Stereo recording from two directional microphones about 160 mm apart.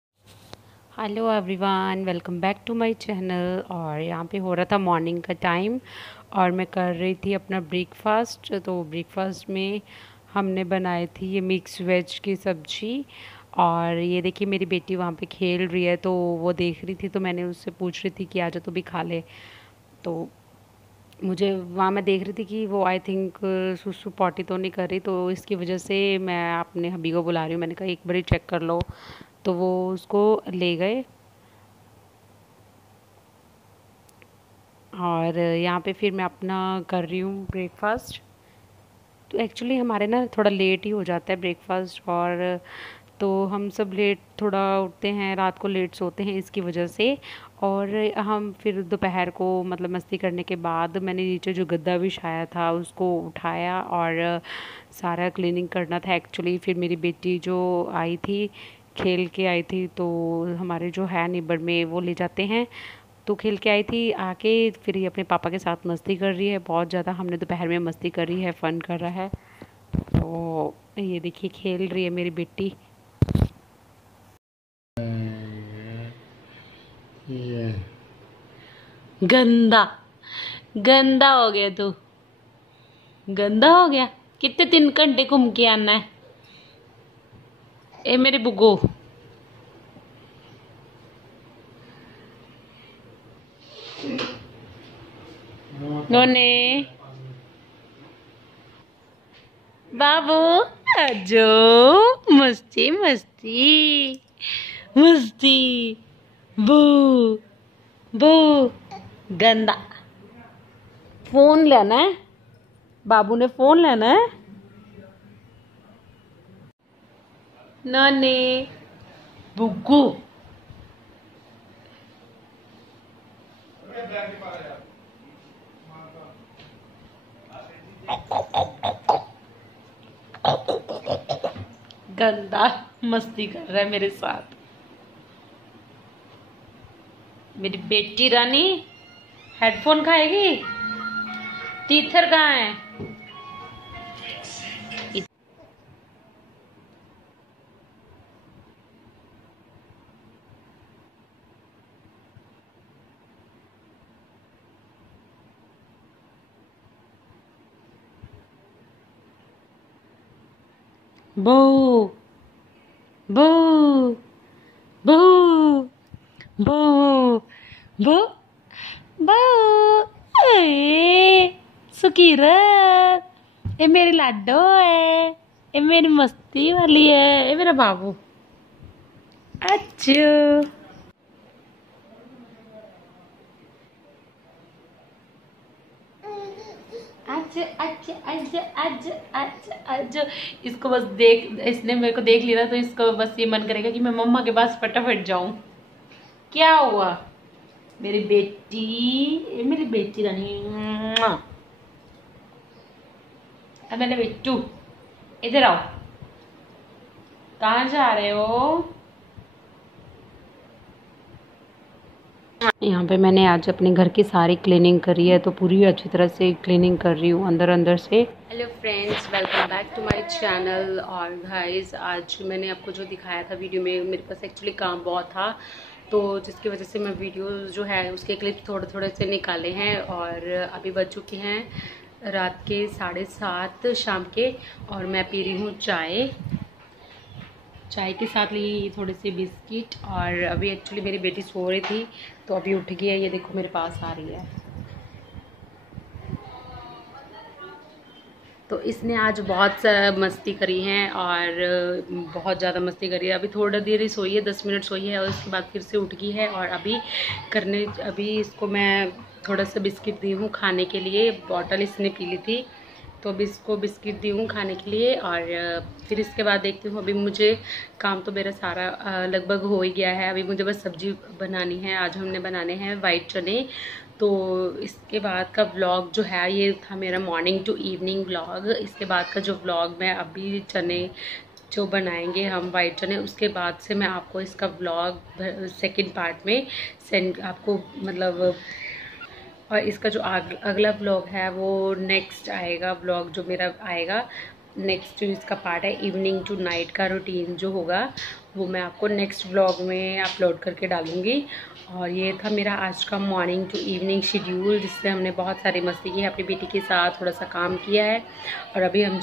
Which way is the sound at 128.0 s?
10° left (ahead or behind).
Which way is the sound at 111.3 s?
20° left (ahead or behind).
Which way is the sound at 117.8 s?
15° right (ahead or behind).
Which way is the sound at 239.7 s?
20° right (ahead or behind).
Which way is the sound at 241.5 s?
5° right (ahead or behind).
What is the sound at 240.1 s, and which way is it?
Speech, 10° left (ahead or behind).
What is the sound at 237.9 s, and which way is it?
A woman's voice, 35° right (ahead or behind).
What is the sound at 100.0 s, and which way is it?
Speech, 15° left (ahead or behind).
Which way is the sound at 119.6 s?
Centre (ahead or behind).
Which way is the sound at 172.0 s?
50° left (ahead or behind).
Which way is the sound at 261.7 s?
10° left (ahead or behind).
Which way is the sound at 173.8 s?
55° left (ahead or behind).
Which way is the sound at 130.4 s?
15° left (ahead or behind).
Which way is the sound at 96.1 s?
25° left (ahead or behind).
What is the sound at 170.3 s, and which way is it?
Wail, 40° left (ahead or behind).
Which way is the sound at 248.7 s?
20° left (ahead or behind).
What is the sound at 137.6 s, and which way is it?
A woman's voice, 15° left (ahead or behind).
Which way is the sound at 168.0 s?
55° left (ahead or behind).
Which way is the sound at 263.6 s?
10° left (ahead or behind).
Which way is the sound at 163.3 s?
20° left (ahead or behind).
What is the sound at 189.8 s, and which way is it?
A woman's voice, 5° right (ahead or behind).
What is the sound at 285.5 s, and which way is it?
Speech, 10° left (ahead or behind).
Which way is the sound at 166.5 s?
30° left (ahead or behind).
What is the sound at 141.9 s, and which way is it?
A woman's voice, 20° left (ahead or behind).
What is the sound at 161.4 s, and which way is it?
Speech, 30° left (ahead or behind).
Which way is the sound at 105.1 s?
35° left (ahead or behind).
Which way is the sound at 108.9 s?
15° left (ahead or behind).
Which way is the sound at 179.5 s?
15° left (ahead or behind).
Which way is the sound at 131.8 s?
Centre (ahead or behind).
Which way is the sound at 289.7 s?
10° left (ahead or behind).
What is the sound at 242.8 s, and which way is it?
A woman's voice, 25° left (ahead or behind).